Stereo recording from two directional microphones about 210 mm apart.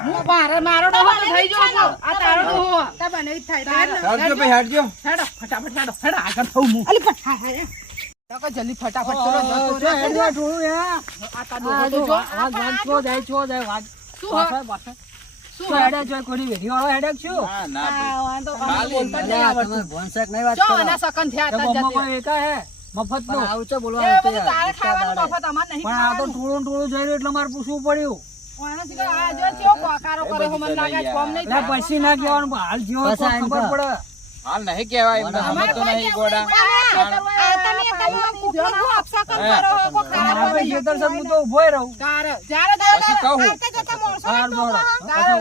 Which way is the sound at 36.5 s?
15° left (ahead or behind).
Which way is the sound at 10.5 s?
15° right (ahead or behind).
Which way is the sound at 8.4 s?
25° right (ahead or behind).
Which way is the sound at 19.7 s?
35° left (ahead or behind).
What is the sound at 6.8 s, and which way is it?
Speech, 15° right (ahead or behind).